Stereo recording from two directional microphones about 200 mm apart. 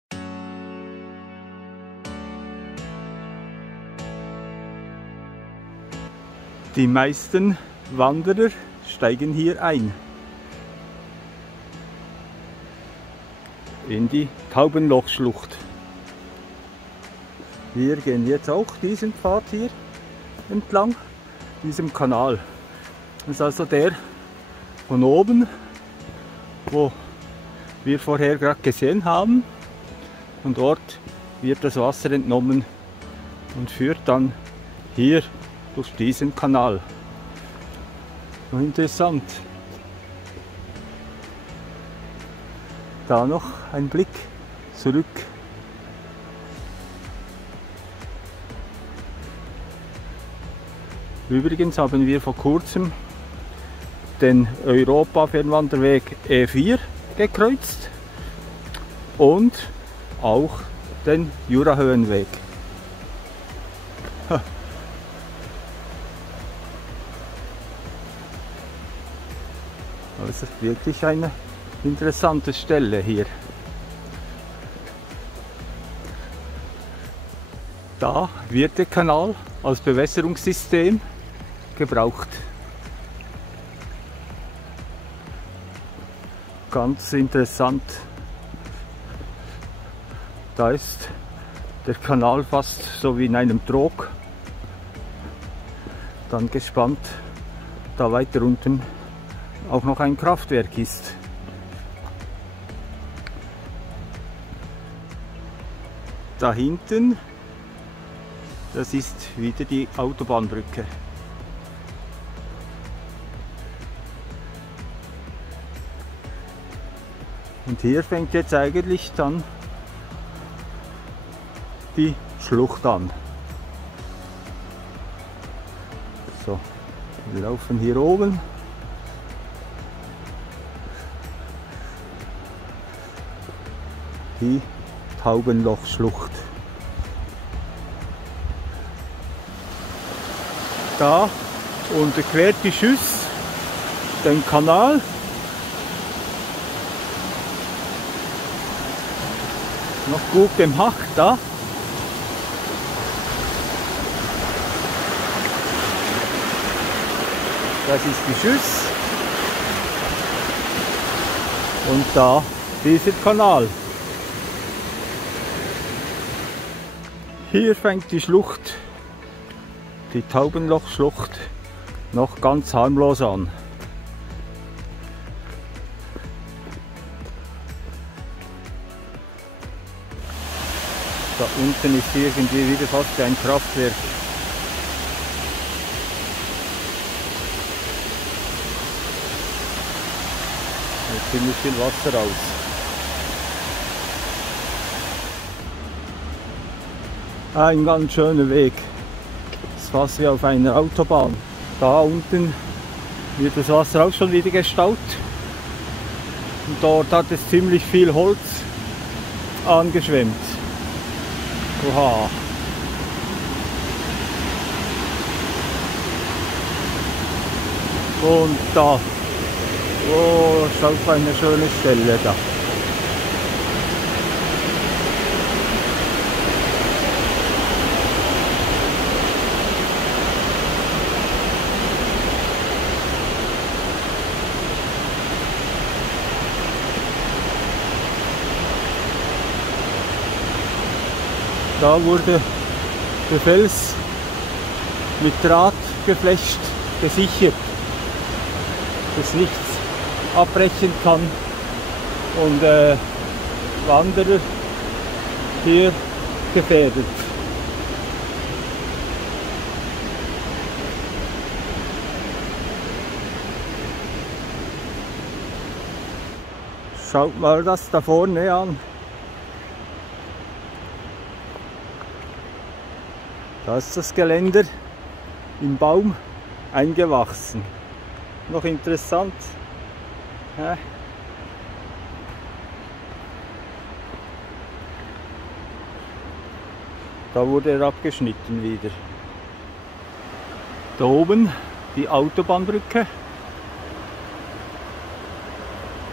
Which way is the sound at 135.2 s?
15° right (ahead or behind).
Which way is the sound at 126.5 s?
15° right (ahead or behind).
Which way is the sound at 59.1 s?
10° left (ahead or behind).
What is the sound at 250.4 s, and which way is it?
Speech, 25° right (ahead or behind).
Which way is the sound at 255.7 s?
25° right (ahead or behind).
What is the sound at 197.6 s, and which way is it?
Speech, 20° right (ahead or behind).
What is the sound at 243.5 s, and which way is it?
Speech, 25° right (ahead or behind).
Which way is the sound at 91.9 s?
5° left (ahead or behind).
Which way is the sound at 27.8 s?
5° left (ahead or behind).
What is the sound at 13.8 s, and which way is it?
Speech, 5° left (ahead or behind).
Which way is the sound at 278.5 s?
10° right (ahead or behind).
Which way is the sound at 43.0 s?
15° right (ahead or behind).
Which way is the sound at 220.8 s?
15° right (ahead or behind).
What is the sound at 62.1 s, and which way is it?
Speech, 20° right (ahead or behind).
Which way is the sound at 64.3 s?
Centre (ahead or behind).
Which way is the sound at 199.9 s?
20° right (ahead or behind).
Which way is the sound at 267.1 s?
15° right (ahead or behind).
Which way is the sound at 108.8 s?
Centre (ahead or behind).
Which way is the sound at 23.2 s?
10° right (ahead or behind).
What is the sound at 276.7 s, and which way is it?
Speech, 15° right (ahead or behind).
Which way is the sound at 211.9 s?
10° right (ahead or behind).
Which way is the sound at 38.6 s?
25° right (ahead or behind).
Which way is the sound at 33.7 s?
Centre (ahead or behind).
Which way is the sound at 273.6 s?
15° right (ahead or behind).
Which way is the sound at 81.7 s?
15° left (ahead or behind).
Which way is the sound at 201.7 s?
10° right (ahead or behind).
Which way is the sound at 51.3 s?
5° left (ahead or behind).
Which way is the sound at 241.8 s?
25° right (ahead or behind).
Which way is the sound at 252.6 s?
30° right (ahead or behind).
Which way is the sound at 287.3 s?
Centre (ahead or behind).